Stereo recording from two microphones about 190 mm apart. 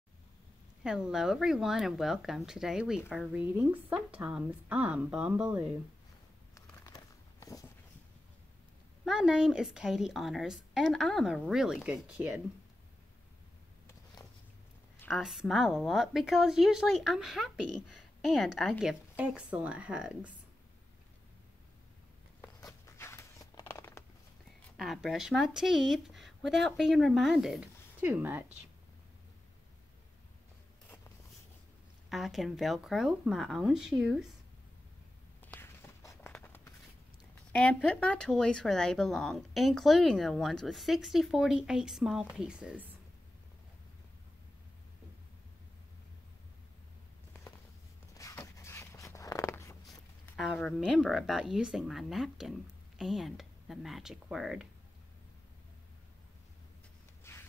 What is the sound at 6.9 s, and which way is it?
Walk, 15° left (ahead or behind).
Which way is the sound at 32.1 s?
Centre (ahead or behind).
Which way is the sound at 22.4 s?
15° left (ahead or behind).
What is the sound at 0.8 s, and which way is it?
A woman's voice, 5° right (ahead or behind).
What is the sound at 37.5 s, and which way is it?
Speech, 10° left (ahead or behind).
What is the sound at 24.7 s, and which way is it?
Speech, centre (ahead or behind).